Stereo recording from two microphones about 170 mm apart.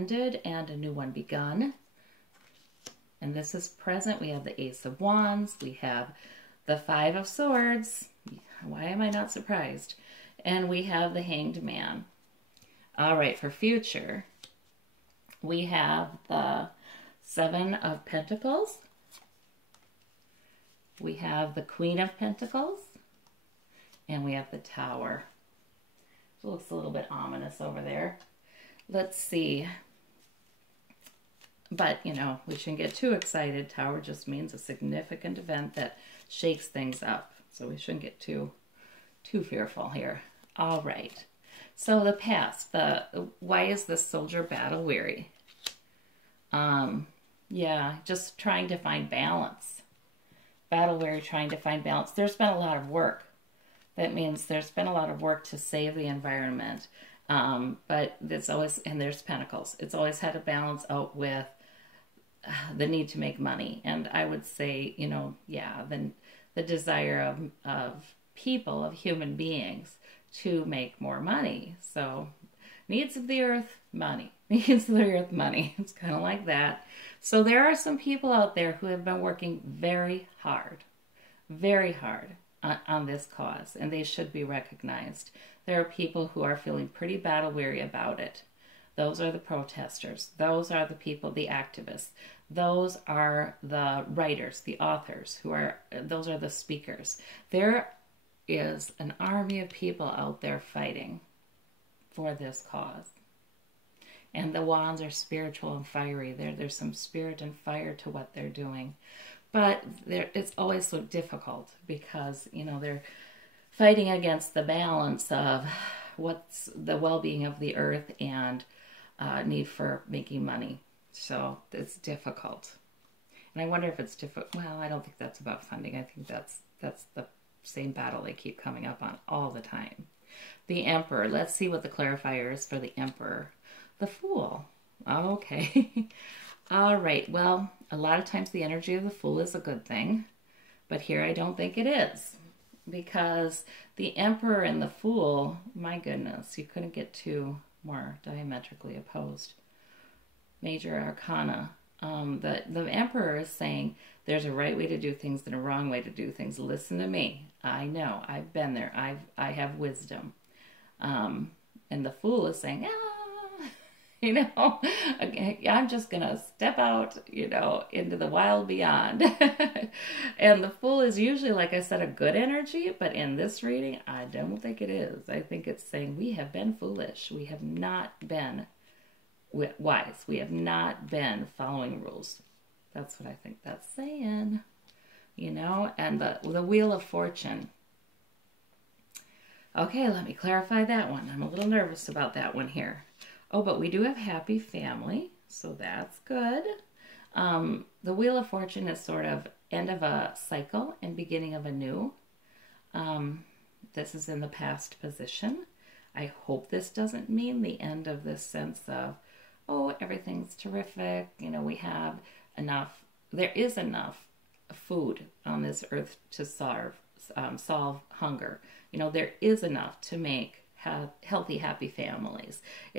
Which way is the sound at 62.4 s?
50° right (ahead or behind).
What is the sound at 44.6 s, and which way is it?
Speech, 60° right (ahead or behind).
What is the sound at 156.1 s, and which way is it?
Speech, 55° right (ahead or behind).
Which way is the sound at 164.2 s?
55° right (ahead or behind).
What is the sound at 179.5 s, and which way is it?
Speech, 55° right (ahead or behind).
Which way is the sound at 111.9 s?
50° right (ahead or behind).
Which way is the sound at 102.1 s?
50° right (ahead or behind).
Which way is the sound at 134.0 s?
60° right (ahead or behind).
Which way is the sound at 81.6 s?
50° right (ahead or behind).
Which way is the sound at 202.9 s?
55° right (ahead or behind).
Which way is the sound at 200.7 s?
55° right (ahead or behind).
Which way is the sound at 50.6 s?
40° right (ahead or behind).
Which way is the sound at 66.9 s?
50° right (ahead or behind).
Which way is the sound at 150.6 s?
55° right (ahead or behind).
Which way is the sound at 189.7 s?
55° right (ahead or behind).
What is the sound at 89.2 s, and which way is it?
Speech, 50° right (ahead or behind).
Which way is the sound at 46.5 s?
60° right (ahead or behind).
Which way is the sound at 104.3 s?
55° right (ahead or behind).